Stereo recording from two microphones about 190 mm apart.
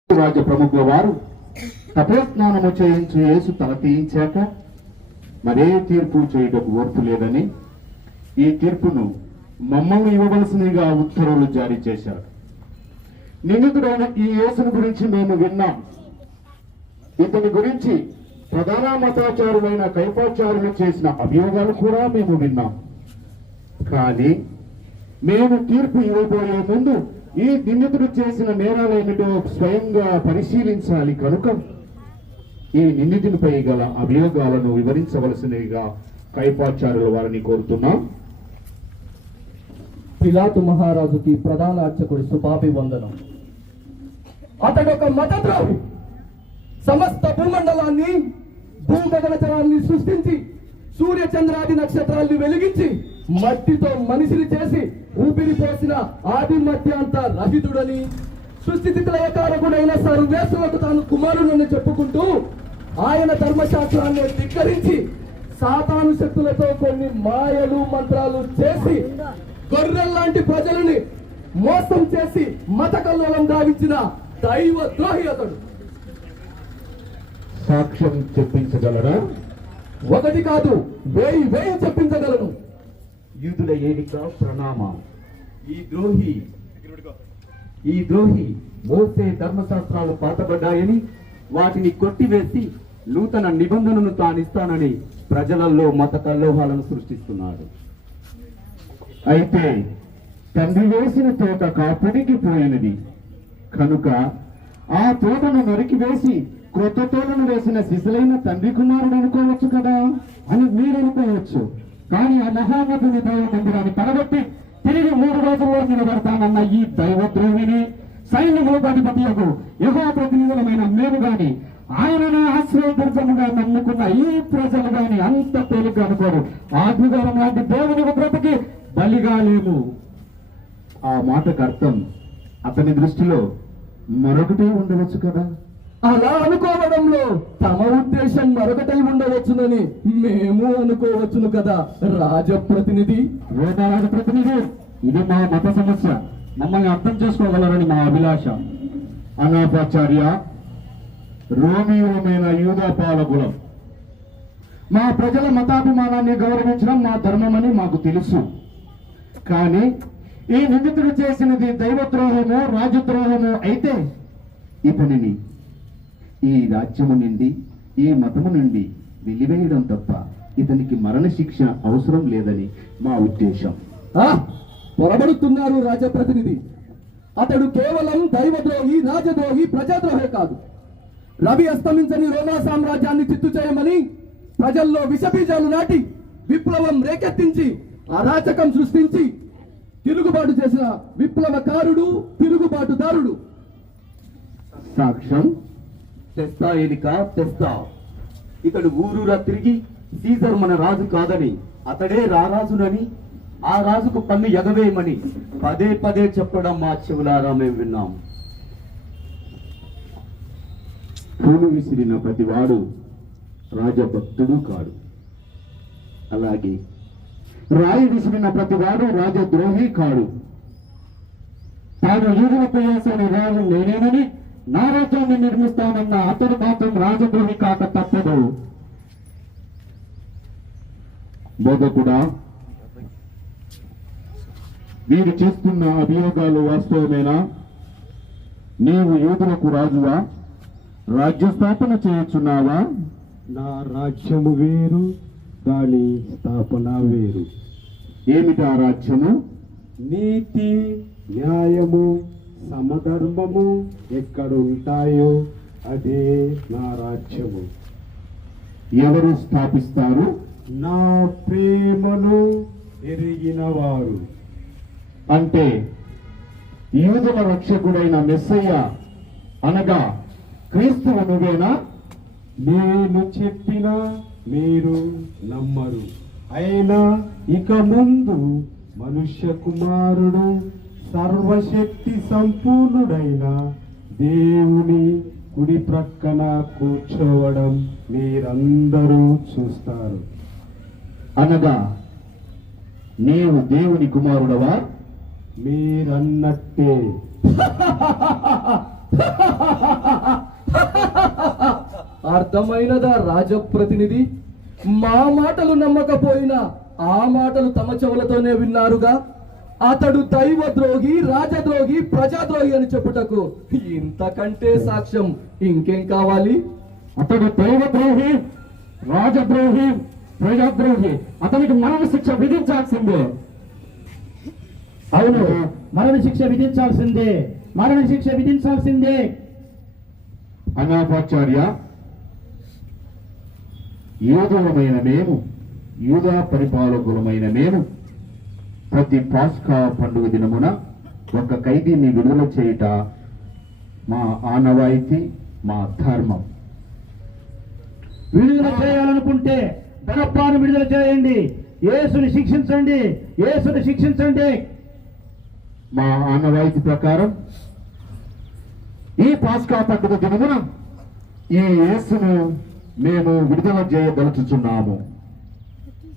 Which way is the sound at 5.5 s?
55° right (ahead or behind).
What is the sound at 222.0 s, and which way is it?
A man's voice, 60° right (ahead or behind).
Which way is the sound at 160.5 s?
55° right (ahead or behind).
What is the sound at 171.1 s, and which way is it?
Speech, 55° right (ahead or behind).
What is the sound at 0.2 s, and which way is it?
A man's voice, 55° right (ahead or behind).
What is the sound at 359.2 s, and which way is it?
A man's voice, 60° right (ahead or behind).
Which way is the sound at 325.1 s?
50° right (ahead or behind).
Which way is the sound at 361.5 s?
55° right (ahead or behind).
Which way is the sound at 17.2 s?
55° right (ahead or behind).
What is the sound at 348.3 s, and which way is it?
A man's voice, 55° right (ahead or behind).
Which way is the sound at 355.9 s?
55° right (ahead or behind).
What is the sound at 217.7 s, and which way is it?
A man's voice, 55° right (ahead or behind).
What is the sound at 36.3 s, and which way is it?
A man's voice, 55° right (ahead or behind).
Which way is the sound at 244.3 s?
15° left (ahead or behind).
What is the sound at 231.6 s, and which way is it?
A man's voice, 50° right (ahead or behind).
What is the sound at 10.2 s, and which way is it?
A man's voice, 50° right (ahead or behind).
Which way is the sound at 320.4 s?
50° right (ahead or behind).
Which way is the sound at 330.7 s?
55° right (ahead or behind).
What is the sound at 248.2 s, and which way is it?
A man's voice, 55° right (ahead or behind).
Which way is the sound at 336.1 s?
55° right (ahead or behind).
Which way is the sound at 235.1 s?
50° right (ahead or behind).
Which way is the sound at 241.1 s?
Centre (ahead or behind).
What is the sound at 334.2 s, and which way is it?
A man's voice, 50° right (ahead or behind).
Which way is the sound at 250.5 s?
35° right (ahead or behind).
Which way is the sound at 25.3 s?
55° right (ahead or behind).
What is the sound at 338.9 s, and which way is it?
Speech, 55° right (ahead or behind).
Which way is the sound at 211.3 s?
60° right (ahead or behind).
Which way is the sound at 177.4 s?
50° right (ahead or behind).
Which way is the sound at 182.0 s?
45° right (ahead or behind).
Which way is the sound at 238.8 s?
25° right (ahead or behind).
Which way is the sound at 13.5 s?
55° right (ahead or behind).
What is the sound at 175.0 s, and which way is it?
Speech, 55° right (ahead or behind).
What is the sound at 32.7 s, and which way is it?
A man's voice, 55° right (ahead or behind).